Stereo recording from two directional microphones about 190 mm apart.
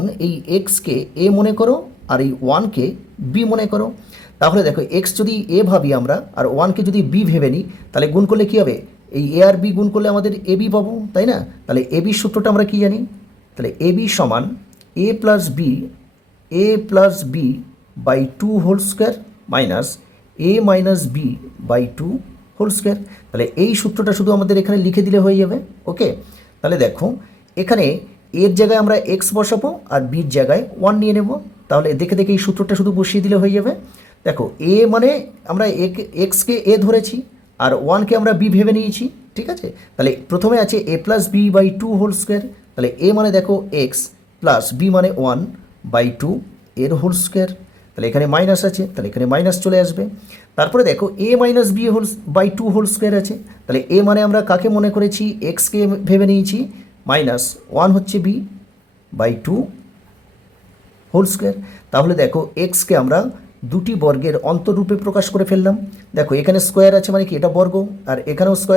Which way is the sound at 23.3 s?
15° left (ahead or behind).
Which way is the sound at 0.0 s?
25° left (ahead or behind).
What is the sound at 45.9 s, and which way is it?
Speech, 20° left (ahead or behind).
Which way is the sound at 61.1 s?
15° left (ahead or behind).